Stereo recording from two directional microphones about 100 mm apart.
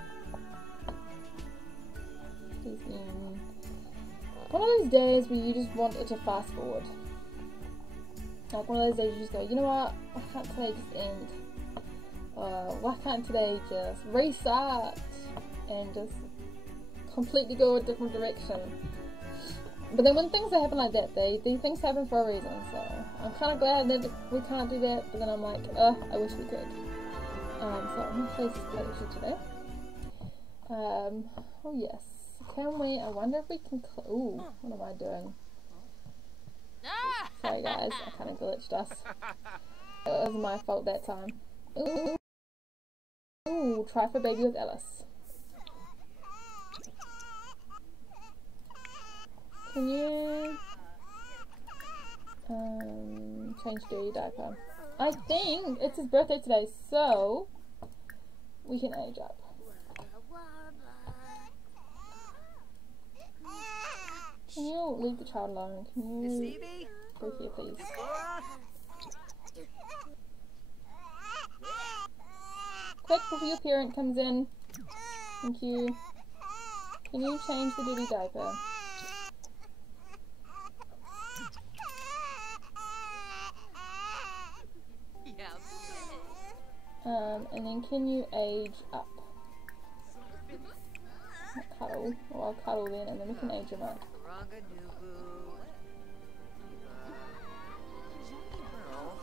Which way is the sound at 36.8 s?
Centre (ahead or behind).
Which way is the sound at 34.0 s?
Centre (ahead or behind).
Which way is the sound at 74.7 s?
Centre (ahead or behind).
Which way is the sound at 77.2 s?
Centre (ahead or behind).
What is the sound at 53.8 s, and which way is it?
Speech, 45° right (ahead or behind).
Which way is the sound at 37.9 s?
Centre (ahead or behind).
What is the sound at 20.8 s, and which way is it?
A woman's voice, 45° right (ahead or behind).